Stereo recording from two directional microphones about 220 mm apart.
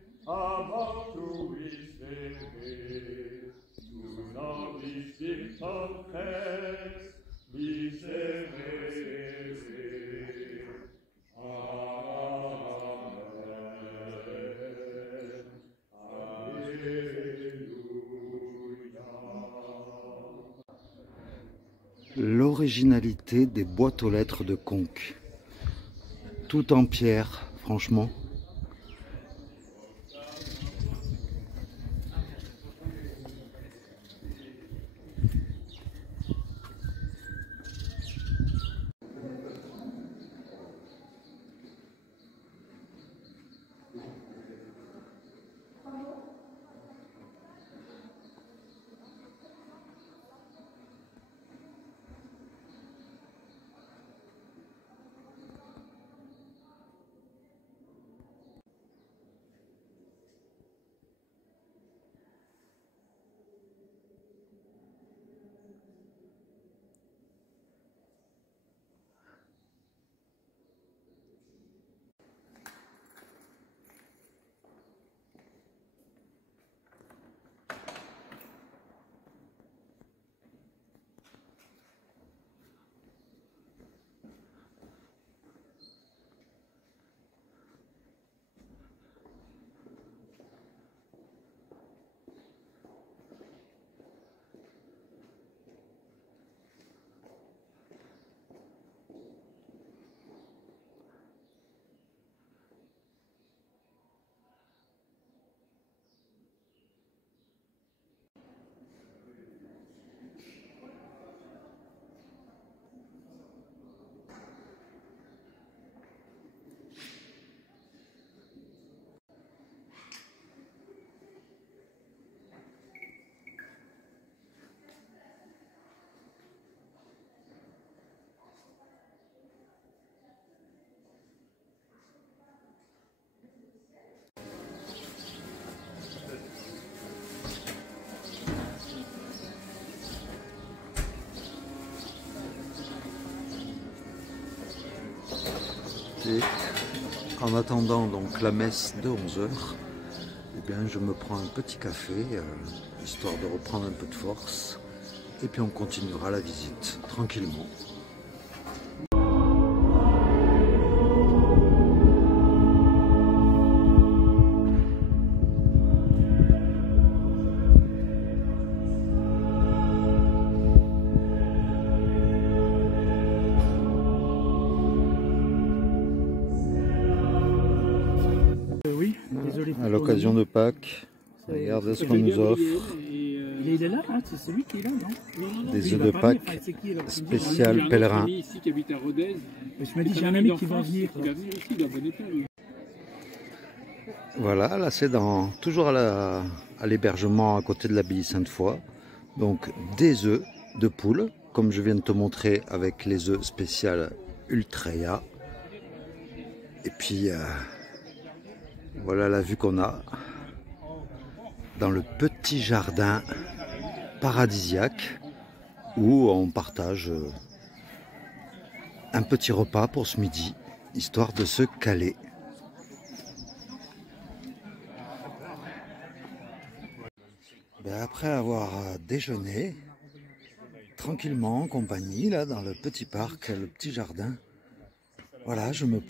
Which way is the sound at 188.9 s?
30° left (ahead or behind).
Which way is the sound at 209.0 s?
Centre (ahead or behind).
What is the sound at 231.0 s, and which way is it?
Speech, centre (ahead or behind).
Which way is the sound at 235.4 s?
Centre (ahead or behind).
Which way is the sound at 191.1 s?
30° left (ahead or behind).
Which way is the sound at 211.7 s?
Centre (ahead or behind).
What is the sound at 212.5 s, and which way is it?
Speech, centre (ahead or behind).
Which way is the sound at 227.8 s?
Centre (ahead or behind).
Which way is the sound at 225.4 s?
Centre (ahead or behind).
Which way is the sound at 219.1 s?
Centre (ahead or behind).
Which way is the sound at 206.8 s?
Centre (ahead or behind).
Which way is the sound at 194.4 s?
5° right (ahead or behind).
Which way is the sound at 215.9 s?
Centre (ahead or behind).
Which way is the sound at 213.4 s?
5° left (ahead or behind).